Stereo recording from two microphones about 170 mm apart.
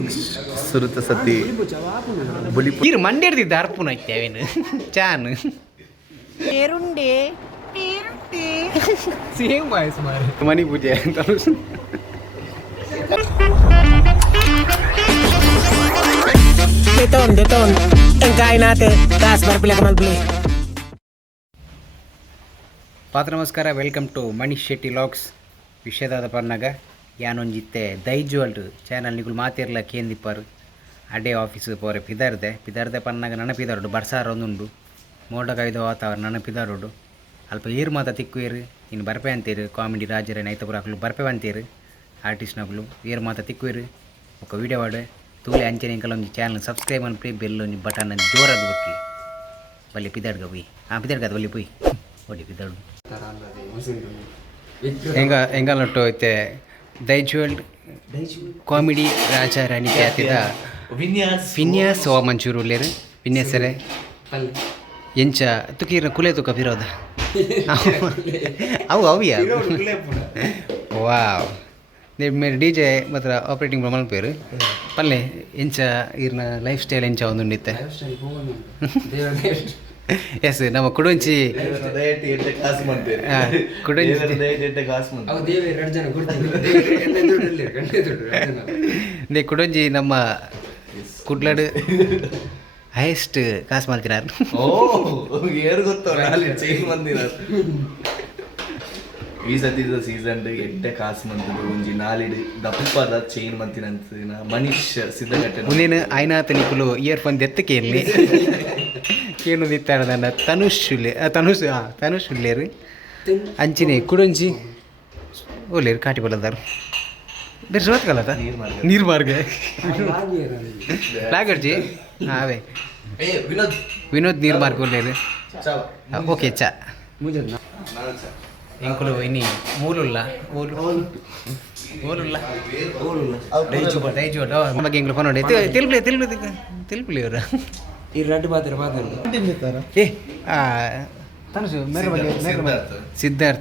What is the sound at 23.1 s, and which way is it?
Speech, 10° left (ahead or behind).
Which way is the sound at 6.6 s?
40° left (ahead or behind).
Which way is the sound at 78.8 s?
Centre (ahead or behind).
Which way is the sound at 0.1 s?
5° left (ahead or behind).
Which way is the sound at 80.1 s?
Centre (ahead or behind).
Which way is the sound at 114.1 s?
30° left (ahead or behind).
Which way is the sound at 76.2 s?
25° left (ahead or behind).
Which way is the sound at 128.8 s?
5° left (ahead or behind).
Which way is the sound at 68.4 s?
10° left (ahead or behind).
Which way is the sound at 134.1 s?
15° left (ahead or behind).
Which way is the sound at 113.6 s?
10° left (ahead or behind).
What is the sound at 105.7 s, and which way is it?
Speech, 5° left (ahead or behind).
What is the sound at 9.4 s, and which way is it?
Speech, 5° left (ahead or behind).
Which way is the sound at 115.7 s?
10° left (ahead or behind).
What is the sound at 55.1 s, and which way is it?
Speech, 15° left (ahead or behind).